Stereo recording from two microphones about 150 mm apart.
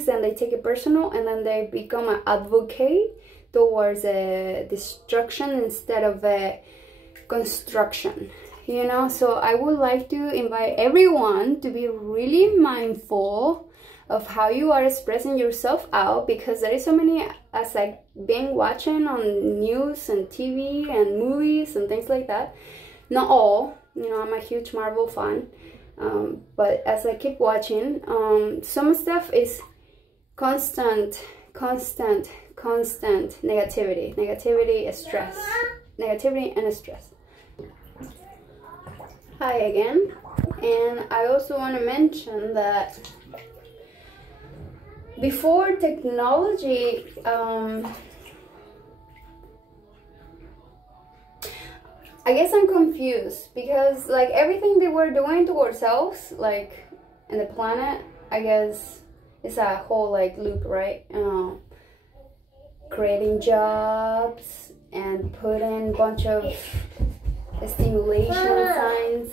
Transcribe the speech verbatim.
and they take it personal, and then they become an advocate towards uh, destruction instead of uh, construction, you know. So I would like to invite everyone to be really mindful of how you are expressing yourself out, because there is so many, as I've been watching on news and T V and movies and things like that, not all, you know, I'm a huge Marvel fan, um, but as I keep watching, um, some stuff is constant, constant, constant negativity, negativity, stress, negativity and stress. Hi again, and I also want to mention that before technology, um, I guess I'm confused, because like everything that we're doing to ourselves, like in the planet, I guess it's a whole like loop, right? Uh, creating jobs and putting a bunch of stimulation signs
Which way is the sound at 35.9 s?
15° right (ahead or behind).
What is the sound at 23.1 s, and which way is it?
Speech, 20° right (ahead or behind).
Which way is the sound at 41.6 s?
25° right (ahead or behind).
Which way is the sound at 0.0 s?
15° right (ahead or behind).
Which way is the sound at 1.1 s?
15° right (ahead or behind).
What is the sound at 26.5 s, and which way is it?
Speech, 20° right (ahead or behind).